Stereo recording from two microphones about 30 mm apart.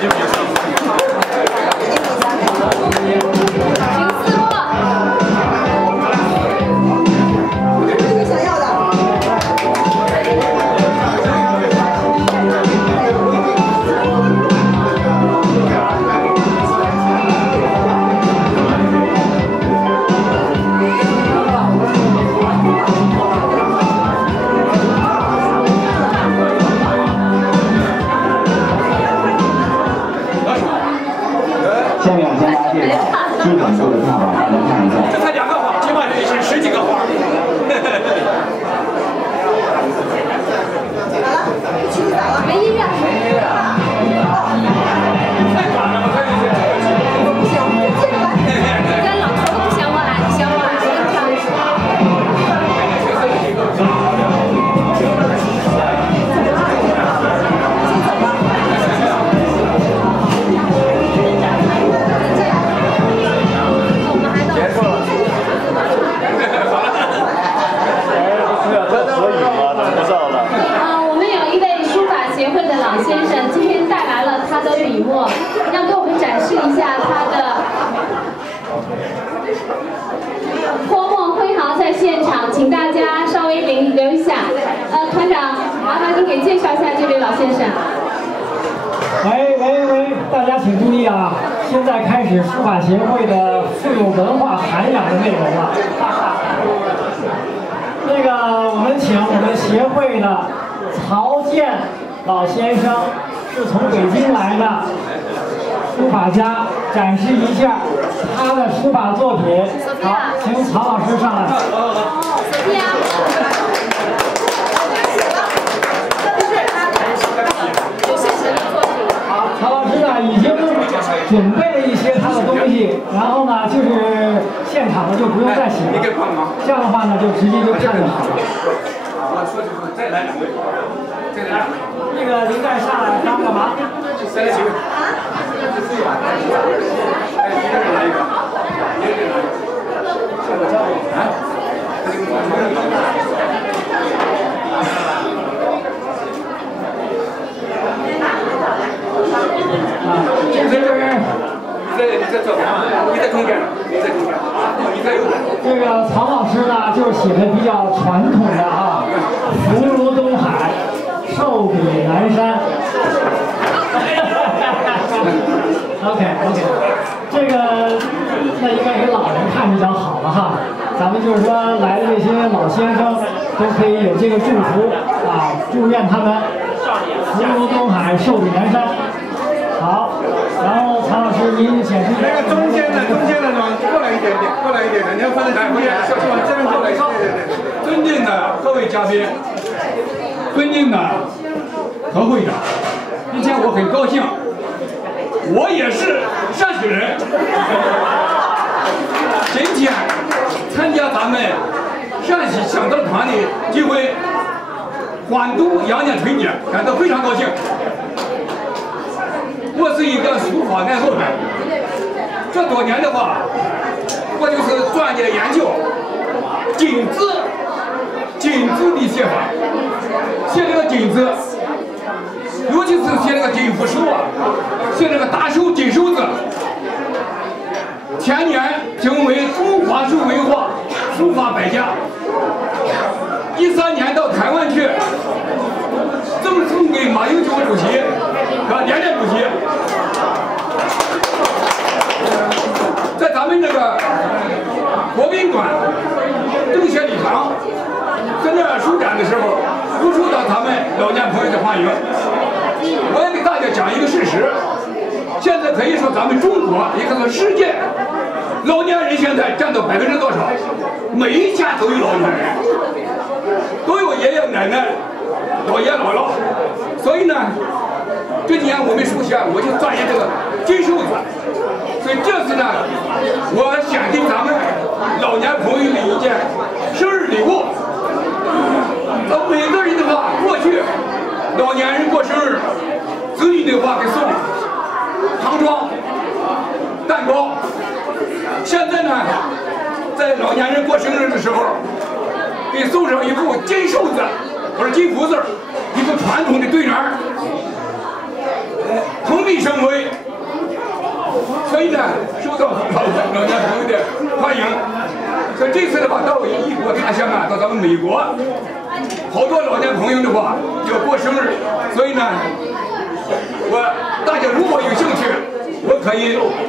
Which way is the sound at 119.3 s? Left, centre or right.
Centre.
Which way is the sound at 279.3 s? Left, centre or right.
Centre.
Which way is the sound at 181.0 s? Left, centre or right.
Centre.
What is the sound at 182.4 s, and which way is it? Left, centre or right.
A man's voice, centre.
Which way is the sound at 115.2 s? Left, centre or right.
Centre.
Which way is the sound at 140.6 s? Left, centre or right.
Centre.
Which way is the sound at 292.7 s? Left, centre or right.
Centre.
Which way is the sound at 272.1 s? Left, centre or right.
Centre.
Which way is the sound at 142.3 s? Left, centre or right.
Centre.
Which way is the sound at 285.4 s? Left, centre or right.
Centre.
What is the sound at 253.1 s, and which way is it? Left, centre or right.
Speech, centre.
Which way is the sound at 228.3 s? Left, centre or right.
Centre.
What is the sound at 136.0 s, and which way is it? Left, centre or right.
Chatter, centre.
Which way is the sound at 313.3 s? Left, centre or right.
Centre.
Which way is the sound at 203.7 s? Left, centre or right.
Centre.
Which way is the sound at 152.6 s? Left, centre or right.
Centre.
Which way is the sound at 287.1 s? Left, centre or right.
Centre.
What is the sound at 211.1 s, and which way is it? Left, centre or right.
Chatter, centre.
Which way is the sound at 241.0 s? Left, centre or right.
Centre.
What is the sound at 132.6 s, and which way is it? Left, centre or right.
A man's voice, centre.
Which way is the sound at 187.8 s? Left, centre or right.
Centre.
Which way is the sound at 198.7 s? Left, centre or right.
Centre.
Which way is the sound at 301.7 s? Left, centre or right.
Centre.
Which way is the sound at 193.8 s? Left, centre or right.
Centre.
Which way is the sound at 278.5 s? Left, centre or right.
Centre.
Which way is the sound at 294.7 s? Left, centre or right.
Centre.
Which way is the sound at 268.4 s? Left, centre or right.
Centre.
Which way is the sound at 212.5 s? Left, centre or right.
Centre.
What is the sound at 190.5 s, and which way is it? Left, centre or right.
A man's voice, centre.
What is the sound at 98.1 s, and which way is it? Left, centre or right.
A man's voice, centre.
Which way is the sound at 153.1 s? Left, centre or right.
Centre.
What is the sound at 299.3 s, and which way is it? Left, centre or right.
A man's voice, centre.